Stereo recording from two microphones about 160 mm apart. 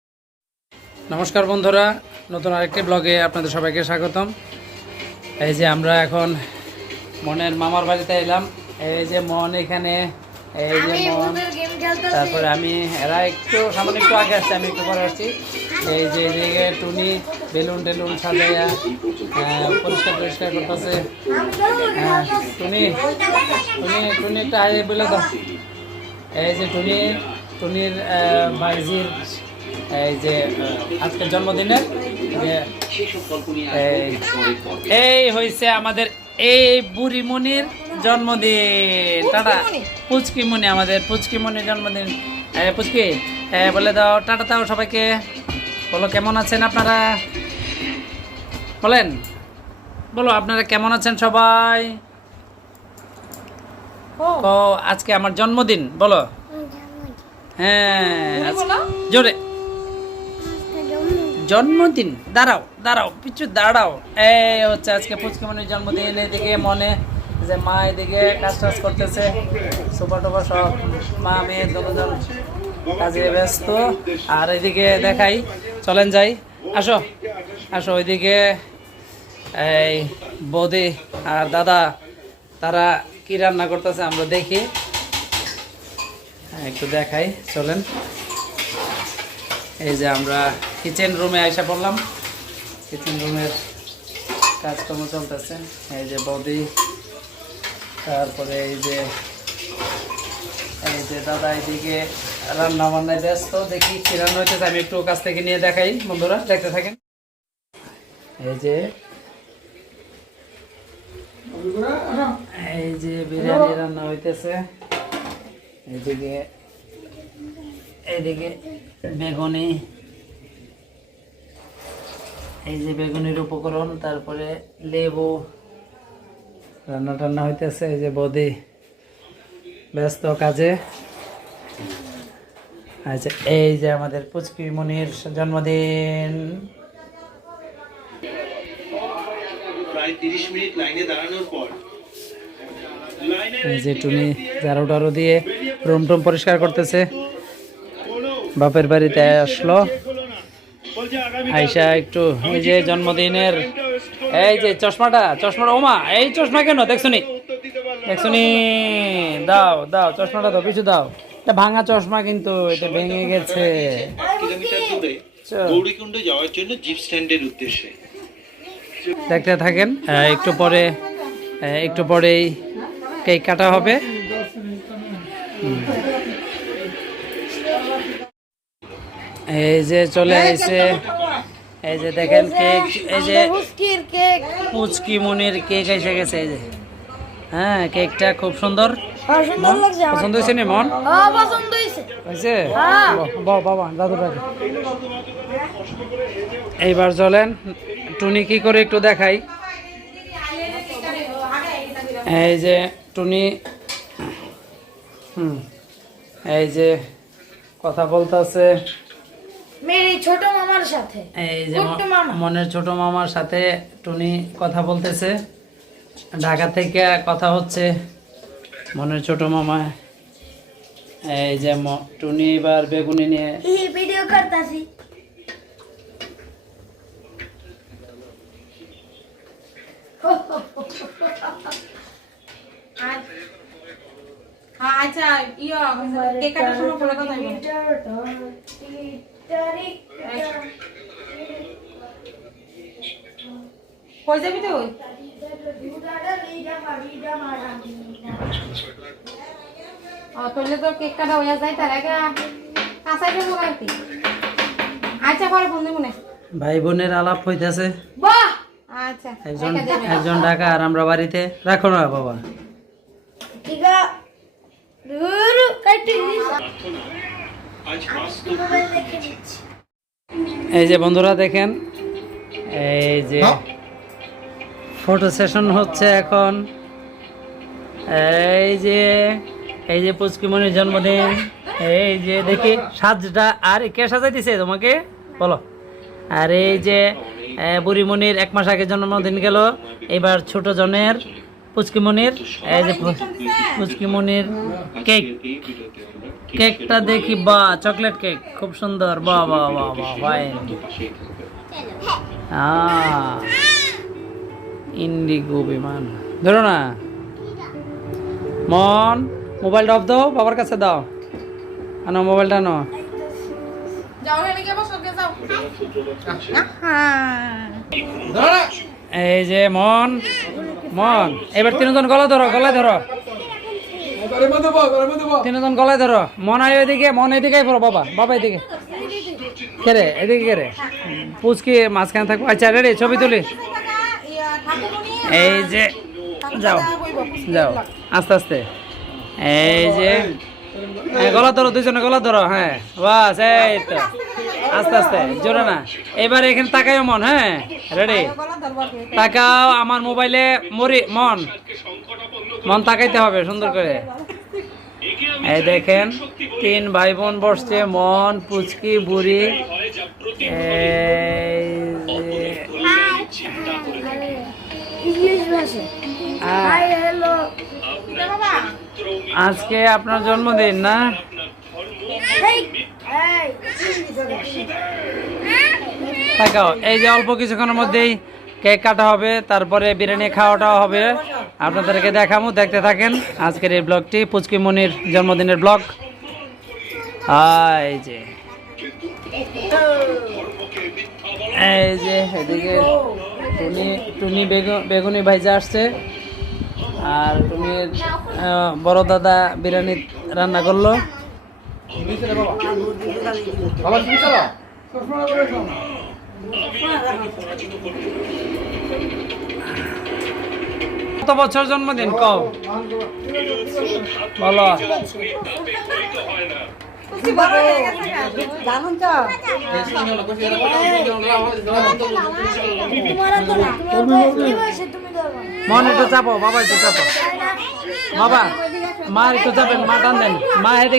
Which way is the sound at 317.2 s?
15° right (ahead or behind).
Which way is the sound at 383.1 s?
Centre (ahead or behind).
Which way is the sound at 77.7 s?
5° left (ahead or behind).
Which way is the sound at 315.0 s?
20° left (ahead or behind).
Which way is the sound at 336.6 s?
10° right (ahead or behind).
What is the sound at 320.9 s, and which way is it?
Speech, centre (ahead or behind).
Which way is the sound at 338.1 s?
10° right (ahead or behind).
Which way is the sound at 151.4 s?
Centre (ahead or behind).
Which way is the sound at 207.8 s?
15° right (ahead or behind).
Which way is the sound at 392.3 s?
25° left (ahead or behind).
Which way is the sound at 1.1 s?
Centre (ahead or behind).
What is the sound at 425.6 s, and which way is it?
Speech, 15° right (ahead or behind).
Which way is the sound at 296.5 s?
10° right (ahead or behind).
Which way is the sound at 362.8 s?
15° right (ahead or behind).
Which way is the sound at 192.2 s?
Centre (ahead or behind).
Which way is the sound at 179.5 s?
Centre (ahead or behind).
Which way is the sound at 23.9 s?
25° left (ahead or behind).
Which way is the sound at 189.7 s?
50° left (ahead or behind).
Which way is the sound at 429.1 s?
40° right (ahead or behind).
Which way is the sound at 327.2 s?
25° right (ahead or behind).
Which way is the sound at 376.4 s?
Centre (ahead or behind).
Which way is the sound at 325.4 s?
Centre (ahead or behind).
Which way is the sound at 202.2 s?
5° right (ahead or behind).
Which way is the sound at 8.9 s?
20° left (ahead or behind).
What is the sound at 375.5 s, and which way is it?
Children playing, 5° left (ahead or behind).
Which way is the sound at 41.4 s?
10° left (ahead or behind).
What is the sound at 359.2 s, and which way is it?
Speech, 10° right (ahead or behind).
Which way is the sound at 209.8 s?
60° right (ahead or behind).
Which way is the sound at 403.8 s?
20° left (ahead or behind).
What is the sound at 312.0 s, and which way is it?
Speech, centre (ahead or behind).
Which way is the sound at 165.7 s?
40° left (ahead or behind).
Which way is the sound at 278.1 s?
20° right (ahead or behind).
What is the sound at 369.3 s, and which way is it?
Speech, 10° right (ahead or behind).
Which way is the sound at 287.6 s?
15° right (ahead or behind).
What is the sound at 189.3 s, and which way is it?
A woman's voice, 35° left (ahead or behind).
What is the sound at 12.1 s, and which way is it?
Speech, 15° left (ahead or behind).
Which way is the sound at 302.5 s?
5° right (ahead or behind).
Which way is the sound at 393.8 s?
25° left (ahead or behind).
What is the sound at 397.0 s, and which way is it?
Speech, 25° left (ahead or behind).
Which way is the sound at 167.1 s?
50° left (ahead or behind).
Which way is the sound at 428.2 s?
25° right (ahead or behind).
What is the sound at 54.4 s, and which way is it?
Speech, 10° left (ahead or behind).